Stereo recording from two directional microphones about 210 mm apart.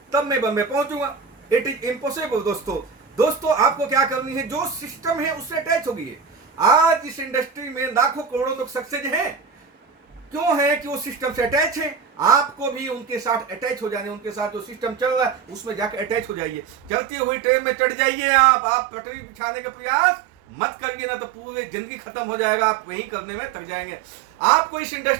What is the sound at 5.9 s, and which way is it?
Speech, 15° right (ahead or behind).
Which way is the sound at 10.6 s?
15° right (ahead or behind).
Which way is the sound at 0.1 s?
15° right (ahead or behind).